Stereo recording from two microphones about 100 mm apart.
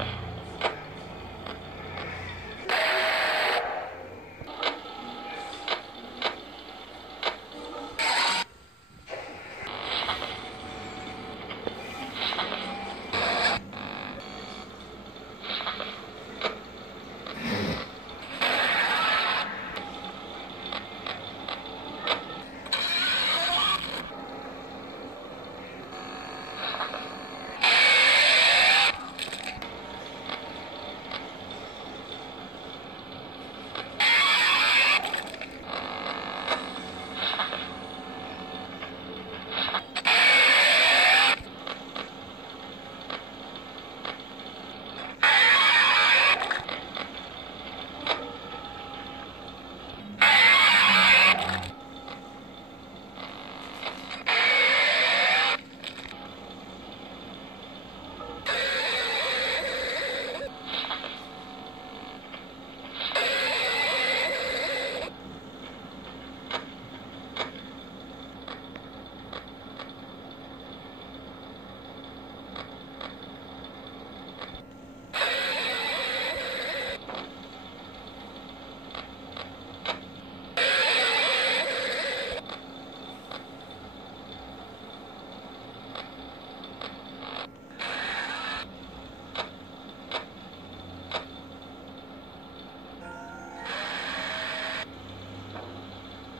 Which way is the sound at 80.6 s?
45° left (ahead or behind).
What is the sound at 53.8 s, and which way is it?
Music, 40° left (ahead or behind).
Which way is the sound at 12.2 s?
Centre (ahead or behind).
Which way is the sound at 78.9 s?
45° left (ahead or behind).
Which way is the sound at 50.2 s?
45° left (ahead or behind).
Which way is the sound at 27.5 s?
50° left (ahead or behind).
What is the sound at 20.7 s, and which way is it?
Printer, 50° left (ahead or behind).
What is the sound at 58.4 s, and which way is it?
Music, 45° left (ahead or behind).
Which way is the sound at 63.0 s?
50° left (ahead or behind).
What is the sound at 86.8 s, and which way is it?
Creak, 45° left (ahead or behind).